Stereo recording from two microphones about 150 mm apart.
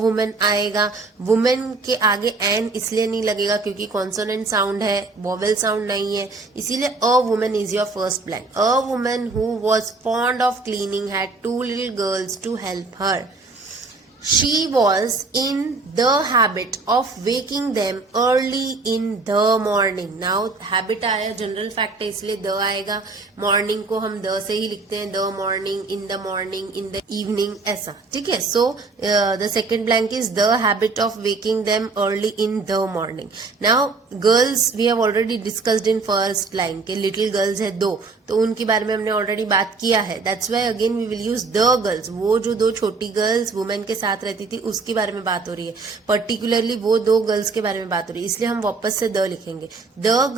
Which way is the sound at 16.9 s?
25° right (ahead or behind).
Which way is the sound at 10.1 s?
5° right (ahead or behind).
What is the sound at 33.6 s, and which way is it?
Speech, 25° right (ahead or behind).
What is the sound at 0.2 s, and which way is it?
A woman's voice, 25° right (ahead or behind).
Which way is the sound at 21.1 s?
50° right (ahead or behind).